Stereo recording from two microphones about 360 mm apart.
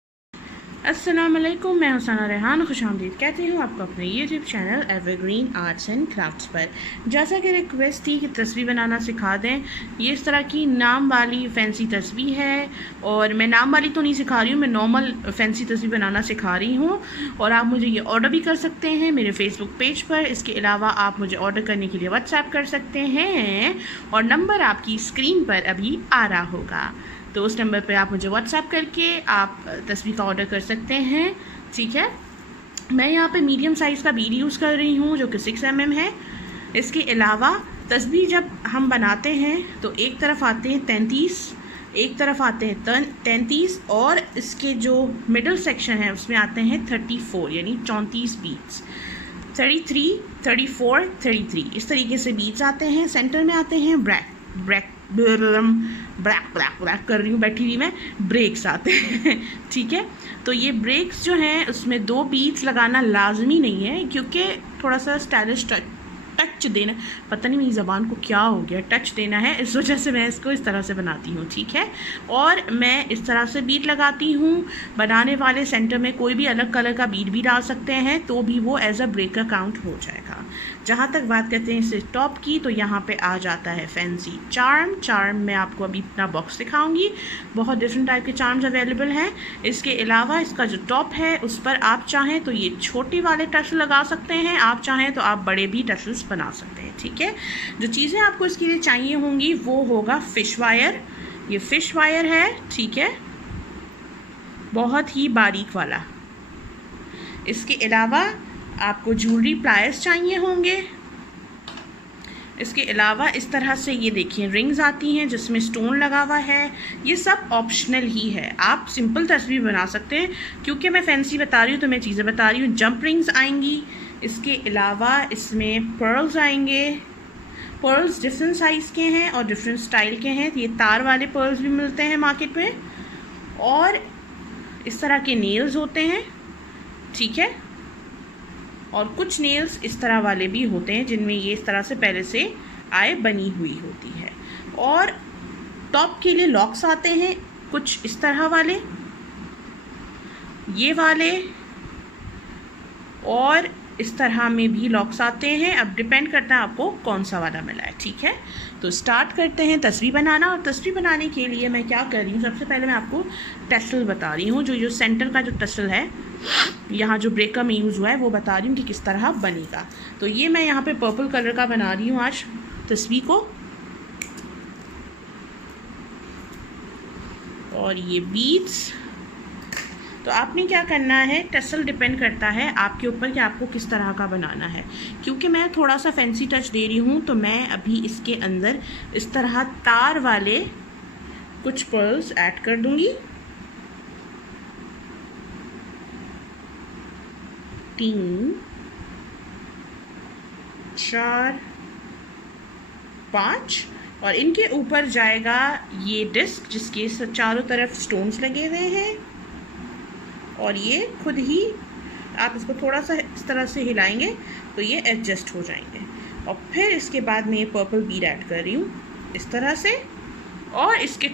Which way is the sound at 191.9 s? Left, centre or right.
Left.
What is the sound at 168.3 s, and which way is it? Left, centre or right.
A woman's voice, right.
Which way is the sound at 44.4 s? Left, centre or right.
Centre.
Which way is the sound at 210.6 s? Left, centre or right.
Centre.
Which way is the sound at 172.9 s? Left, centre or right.
Centre.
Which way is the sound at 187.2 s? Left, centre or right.
Left.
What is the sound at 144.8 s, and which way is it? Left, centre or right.
A woman's voice, centre.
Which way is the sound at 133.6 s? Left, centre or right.
Centre.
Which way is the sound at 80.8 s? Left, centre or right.
Centre.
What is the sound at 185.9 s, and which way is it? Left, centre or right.
A woman's voice, centre.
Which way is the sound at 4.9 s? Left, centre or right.
Right.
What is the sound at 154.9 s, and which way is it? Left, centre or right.
A woman's voice, centre.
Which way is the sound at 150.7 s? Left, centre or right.
Centre.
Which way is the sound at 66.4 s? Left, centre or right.
Centre.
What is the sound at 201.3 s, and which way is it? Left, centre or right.
Speech, left.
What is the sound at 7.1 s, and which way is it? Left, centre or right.
A woman's voice, centre.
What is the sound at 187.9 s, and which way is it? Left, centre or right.
A woman's voice, centre.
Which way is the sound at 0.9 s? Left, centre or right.
Centre.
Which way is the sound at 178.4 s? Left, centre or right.
Centre.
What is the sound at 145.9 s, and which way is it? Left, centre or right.
A woman's voice, right.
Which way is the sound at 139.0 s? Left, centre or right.
Centre.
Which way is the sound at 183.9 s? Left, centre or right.
Left.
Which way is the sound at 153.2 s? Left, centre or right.
Centre.